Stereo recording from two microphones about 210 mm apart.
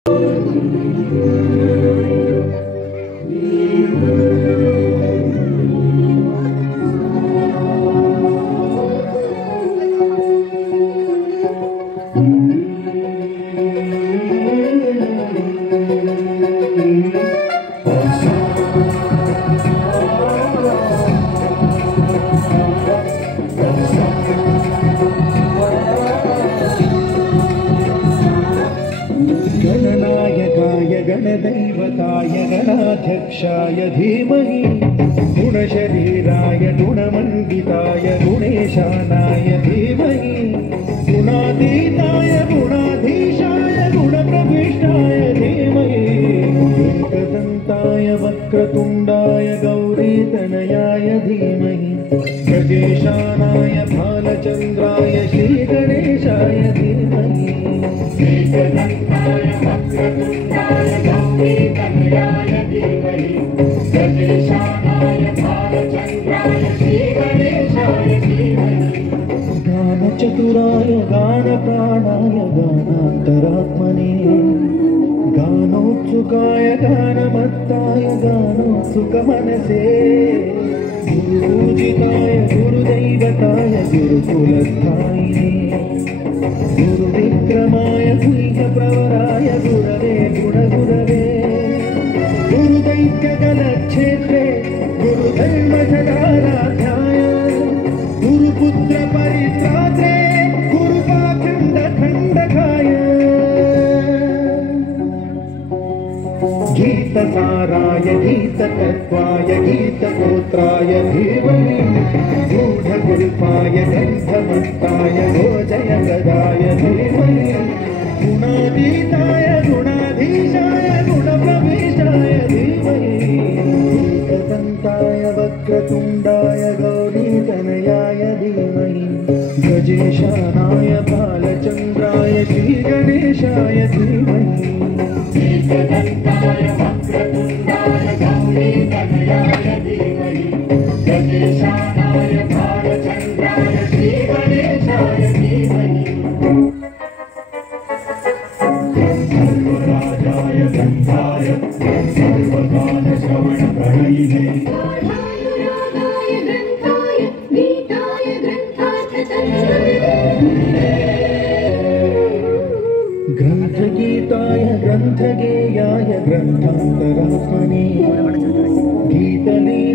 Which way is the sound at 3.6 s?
40° left (ahead or behind).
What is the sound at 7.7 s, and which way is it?
Music, 45° left (ahead or behind).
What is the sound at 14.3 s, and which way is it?
Music, 45° left (ahead or behind).